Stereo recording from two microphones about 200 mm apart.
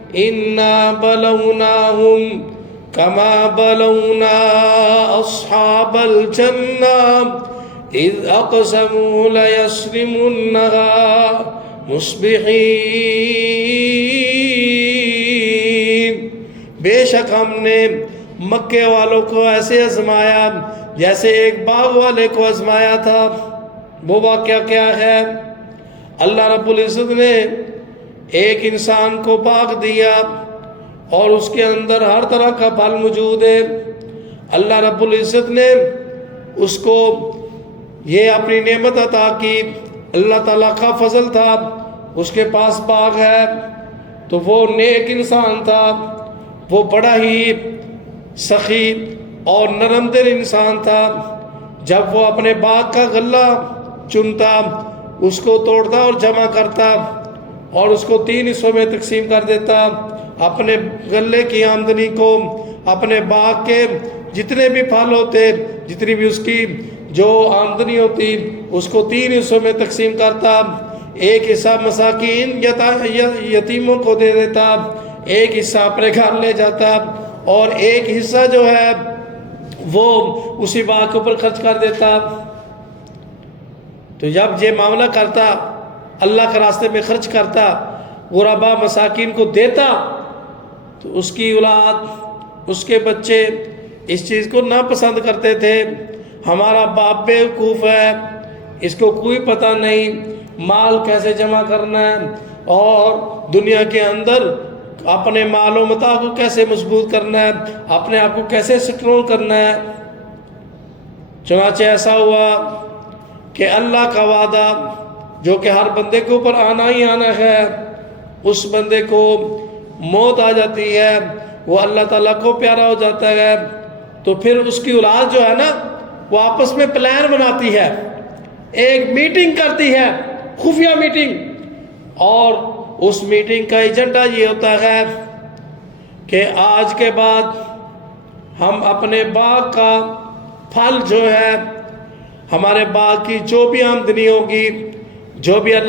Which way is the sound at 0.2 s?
40° left (ahead or behind).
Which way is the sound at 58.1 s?
40° left (ahead or behind).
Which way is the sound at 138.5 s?
45° left (ahead or behind).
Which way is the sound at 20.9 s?
45° left (ahead or behind).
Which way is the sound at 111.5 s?
40° left (ahead or behind).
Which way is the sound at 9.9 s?
40° left (ahead or behind).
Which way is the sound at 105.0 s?
40° left (ahead or behind).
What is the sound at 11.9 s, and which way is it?
Music, 40° left (ahead or behind).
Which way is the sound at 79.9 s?
45° left (ahead or behind).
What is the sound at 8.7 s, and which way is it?
A man's voice, 45° left (ahead or behind).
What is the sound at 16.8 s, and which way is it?
A man's voice, 45° left (ahead or behind).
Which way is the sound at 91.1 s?
45° left (ahead or behind).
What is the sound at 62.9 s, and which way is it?
A man's voice, 45° left (ahead or behind).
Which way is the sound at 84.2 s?
45° left (ahead or behind).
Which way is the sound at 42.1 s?
40° left (ahead or behind).